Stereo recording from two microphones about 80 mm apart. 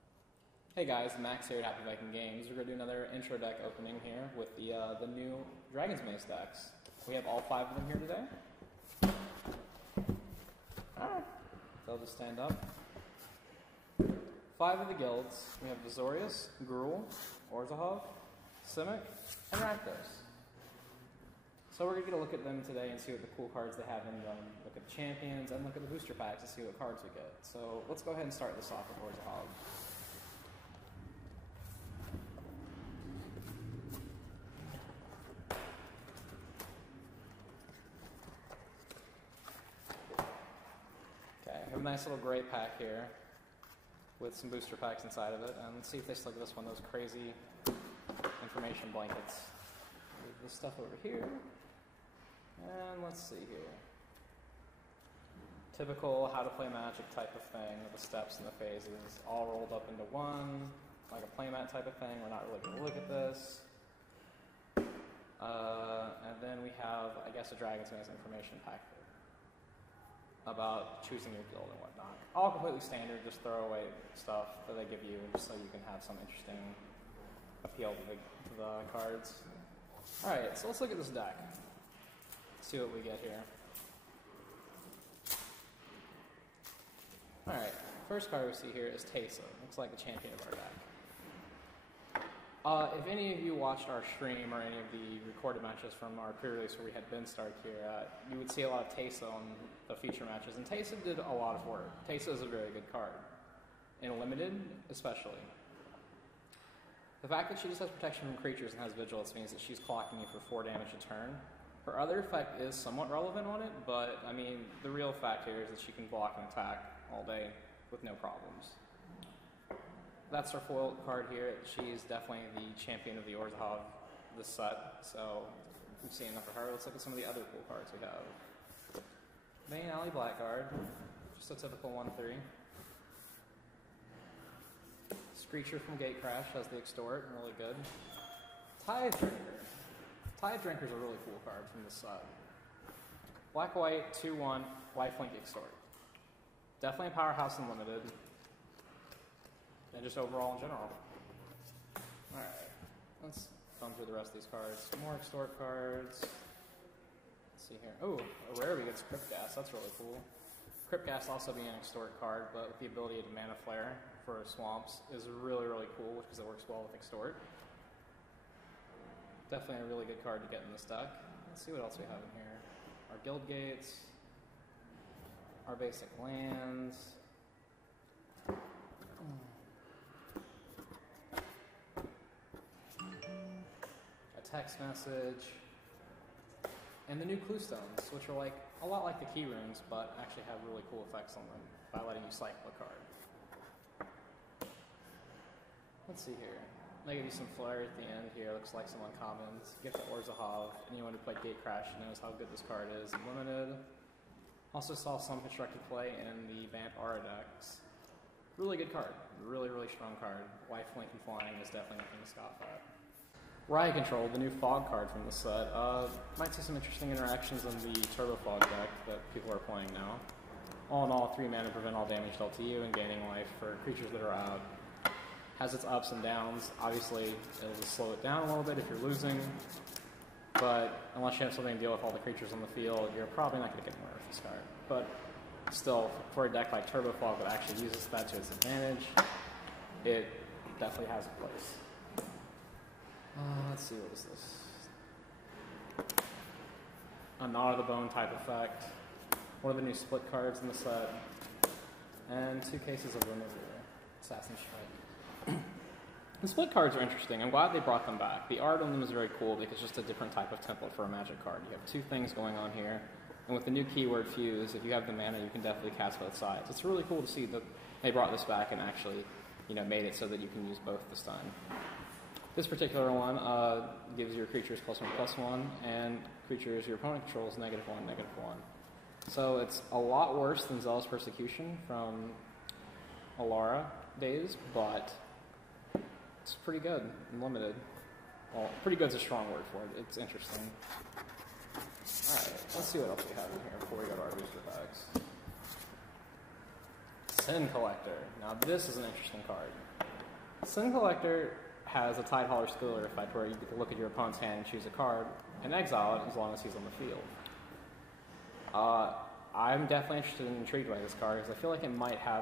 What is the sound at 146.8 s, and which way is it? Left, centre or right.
A man's voice, left.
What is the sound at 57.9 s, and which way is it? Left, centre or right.
Speech, left.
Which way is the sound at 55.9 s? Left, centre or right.
Left.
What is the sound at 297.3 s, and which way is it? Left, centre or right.
A man's voice, left.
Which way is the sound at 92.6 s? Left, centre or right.
Left.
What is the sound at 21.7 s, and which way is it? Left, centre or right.
A man's voice, centre.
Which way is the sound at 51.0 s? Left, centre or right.
Left.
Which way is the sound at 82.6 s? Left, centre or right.
Left.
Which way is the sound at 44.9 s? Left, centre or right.
Left.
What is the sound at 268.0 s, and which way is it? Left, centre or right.
Speech, left.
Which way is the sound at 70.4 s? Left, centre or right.
Left.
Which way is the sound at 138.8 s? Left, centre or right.
Left.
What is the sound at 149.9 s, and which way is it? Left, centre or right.
Speech, left.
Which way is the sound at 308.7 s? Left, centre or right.
Left.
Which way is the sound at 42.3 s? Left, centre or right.
Left.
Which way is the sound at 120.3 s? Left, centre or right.
Left.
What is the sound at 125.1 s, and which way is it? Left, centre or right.
A man's voice, left.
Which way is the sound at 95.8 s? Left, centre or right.
Left.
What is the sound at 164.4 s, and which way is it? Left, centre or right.
Speech, left.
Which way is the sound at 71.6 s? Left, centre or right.
Left.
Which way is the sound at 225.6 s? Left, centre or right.
Left.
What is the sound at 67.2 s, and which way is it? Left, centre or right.
A man's voice, left.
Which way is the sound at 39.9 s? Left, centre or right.
Left.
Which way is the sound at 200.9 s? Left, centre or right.
Left.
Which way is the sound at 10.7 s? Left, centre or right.
Left.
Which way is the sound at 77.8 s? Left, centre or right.
Left.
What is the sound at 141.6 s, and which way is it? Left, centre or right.
A man's voice, left.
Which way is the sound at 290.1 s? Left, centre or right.
Left.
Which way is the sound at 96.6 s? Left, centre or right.
Left.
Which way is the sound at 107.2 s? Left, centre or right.
Left.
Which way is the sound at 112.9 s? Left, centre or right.
Left.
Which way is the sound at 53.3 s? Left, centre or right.
Left.